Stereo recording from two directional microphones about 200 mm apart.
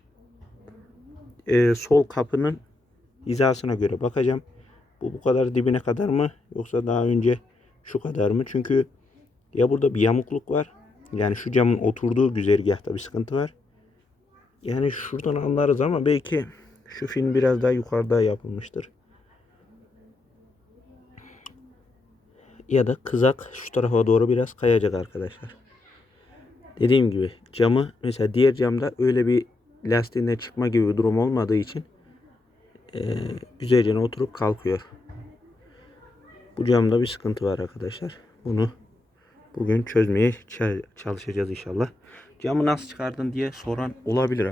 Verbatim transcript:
e, sol kapının hizasına göre bakacağım. Bu bu kadar dibine kadar mı yoksa daha önce şu kadar mı? Çünkü ya burada bir yamukluk var. Yani şu camın oturduğu güzergahta bir sıkıntı var. Yani şuradan anlarız ama belki şu film biraz daha yukarıda yapılmıştır. Ya da kızak şu tarafa doğru biraz kayacak arkadaşlar. Dediğim gibi camı mesela diğer camda öyle bir lastiğinden çıkma gibi bir durum olmadığı için e, güzelce oturup kalkıyor. Bu camda bir sıkıntı var arkadaşlar. Bunu bugün çözmeye çalışacağız inşallah. Camı nasıl çıkardın diye soran olabilir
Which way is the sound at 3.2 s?
35° left (ahead or behind).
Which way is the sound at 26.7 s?
30° left (ahead or behind).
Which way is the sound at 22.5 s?
40° left (ahead or behind).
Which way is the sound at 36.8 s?
15° left (ahead or behind).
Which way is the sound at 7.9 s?
40° left (ahead or behind).